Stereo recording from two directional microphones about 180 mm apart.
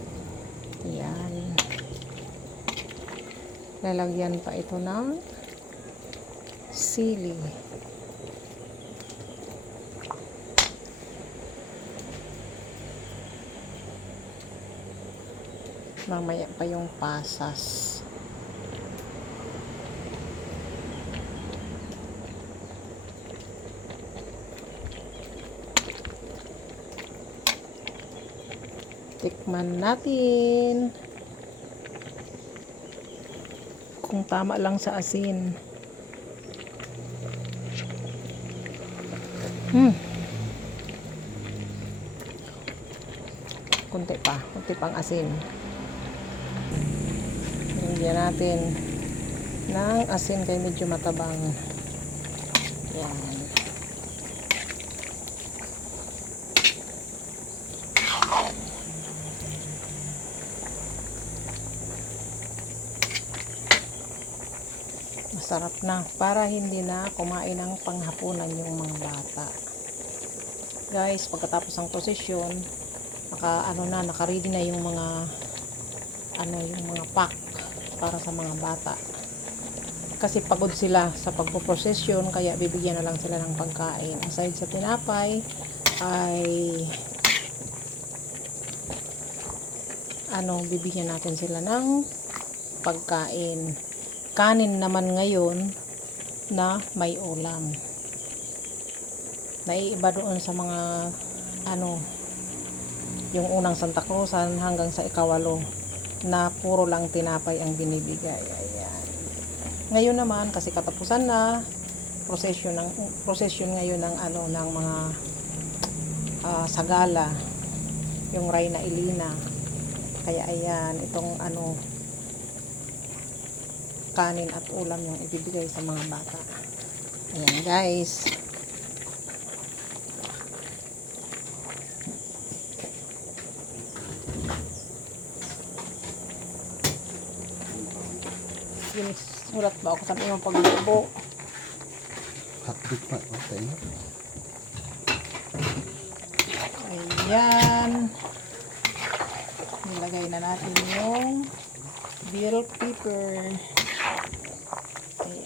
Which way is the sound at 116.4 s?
25° left (ahead or behind).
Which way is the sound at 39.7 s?
5° right (ahead or behind).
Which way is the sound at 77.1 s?
25° left (ahead or behind).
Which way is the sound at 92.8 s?
20° left (ahead or behind).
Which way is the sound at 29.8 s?
20° left (ahead or behind).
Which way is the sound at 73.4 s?
30° left (ahead or behind).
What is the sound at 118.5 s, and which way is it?
Speech, 25° left (ahead or behind).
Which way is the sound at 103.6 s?
25° left (ahead or behind).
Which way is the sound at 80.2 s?
25° left (ahead or behind).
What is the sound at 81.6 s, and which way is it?
Speech, 20° left (ahead or behind).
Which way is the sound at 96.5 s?
30° left (ahead or behind).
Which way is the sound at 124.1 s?
25° left (ahead or behind).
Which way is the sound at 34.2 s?
10° left (ahead or behind).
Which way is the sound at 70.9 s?
25° left (ahead or behind).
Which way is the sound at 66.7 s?
20° left (ahead or behind).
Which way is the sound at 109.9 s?
20° left (ahead or behind).